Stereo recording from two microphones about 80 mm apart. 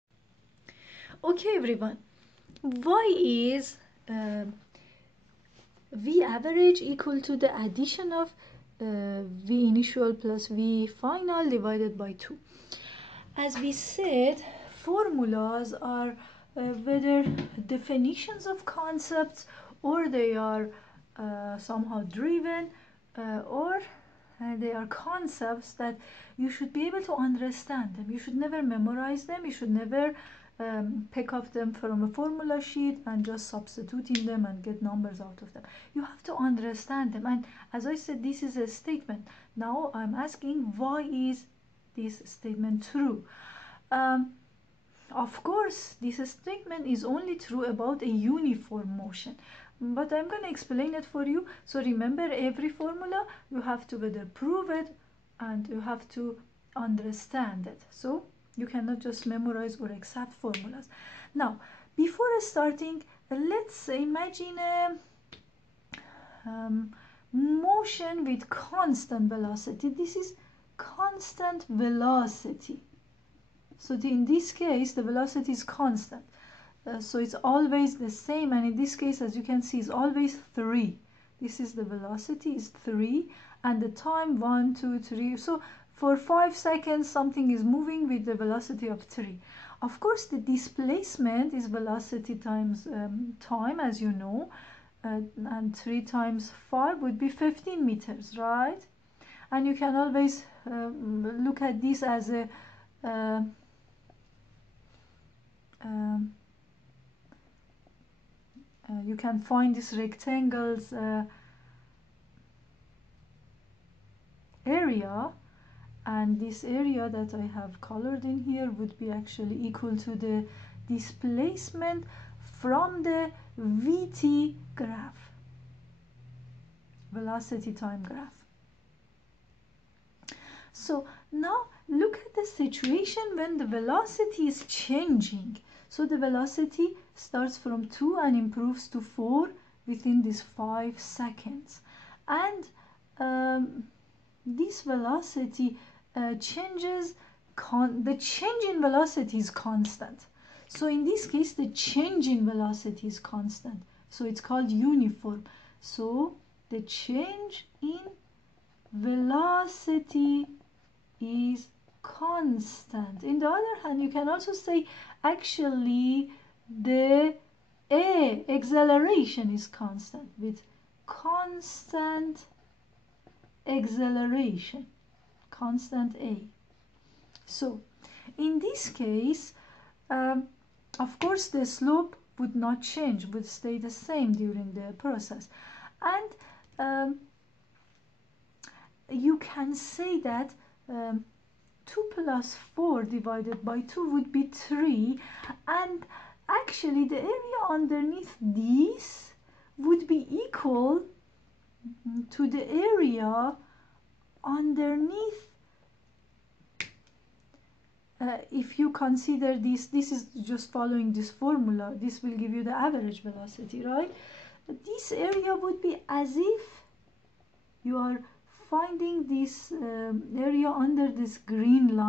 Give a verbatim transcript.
Okay, everyone. Y is uh, V average equal to the addition of uh, V initial plus V final divided by two. As we said, formulas are uh, whether definitions of concepts or they are uh, somehow driven uh, or uh, they are concepts that you should be able to understand them. You should never memorize them. You should never um, pick up them from a formula sheet and just substitute in them and get numbers out of them. You have to understand them. And as I said, this is a statement. Now I'm asking, why is this statement true? Um, of course, this statement is only true about a uniform motion, but I'm going to explain it for you. So remember, every formula you have to either prove it and you have to understand it. So you cannot just memorize or accept formulas. Now, before starting, let's imagine a um, motion with constant velocity. This is constant velocity. So the, in this case, the velocity is constant. Uh, so it's always the same, and in this case, as you can see, it's always three. This is the velocity, is three, and the time one, two, three. So for five seconds, something is moving with the velocity of three. Of course, the displacement is velocity times um, time, as you know, uh, and three times five would be fifteen meters, right? And you can always uh, look at this as a uh, um, uh, you can find these rectangles uh, area, and this area that I have colored in here would be actually equal to the displacement from the V T graph, velocity time graph. So now look at the situation when the velocity is changing. So the velocity starts from two and improves to four within these five seconds. And um, this velocity uh, changes, con the change in velocity is constant. So in this case, the change in velocity is constant. So it's called uniform. So the change in velocity is constant. In the other hand, you can also say actually the A acceleration is constant with constant acceleration, constant A. So in this case, um, of course, the slope would not change, would stay the same during the process. And um, you can say that um, two plus four divided by two would be three, and actually the area underneath this would be equal to the area underneath, uh, if you consider this, this is just following this formula, this will give you the average velocity, right? This area would be as if you are finding this um, area under this green line.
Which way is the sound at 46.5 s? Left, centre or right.
Centre.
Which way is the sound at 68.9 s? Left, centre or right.
Left.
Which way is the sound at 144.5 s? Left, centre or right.
Left.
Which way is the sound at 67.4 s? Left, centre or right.
Left.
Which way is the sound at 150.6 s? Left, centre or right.
Left.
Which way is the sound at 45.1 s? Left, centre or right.
Left.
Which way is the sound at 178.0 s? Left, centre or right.
Left.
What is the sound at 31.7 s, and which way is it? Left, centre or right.
Speech, left.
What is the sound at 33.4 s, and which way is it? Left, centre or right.
Speech, left.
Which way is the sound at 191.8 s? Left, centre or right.
Left.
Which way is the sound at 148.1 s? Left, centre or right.
Left.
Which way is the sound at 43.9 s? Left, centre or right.
Left.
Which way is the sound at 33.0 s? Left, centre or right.
Left.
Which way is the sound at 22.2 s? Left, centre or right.
Centre.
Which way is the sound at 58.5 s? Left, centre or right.
Centre.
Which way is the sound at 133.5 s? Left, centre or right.
Centre.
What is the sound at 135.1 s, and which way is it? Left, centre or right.
A woman's voice, left.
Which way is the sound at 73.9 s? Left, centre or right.
Left.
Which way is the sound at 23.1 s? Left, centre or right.
Centre.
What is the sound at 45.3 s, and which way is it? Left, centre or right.
Speech, centre.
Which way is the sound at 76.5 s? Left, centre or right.
Left.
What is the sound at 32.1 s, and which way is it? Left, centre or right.
Speech, left.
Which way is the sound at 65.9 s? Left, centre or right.
Left.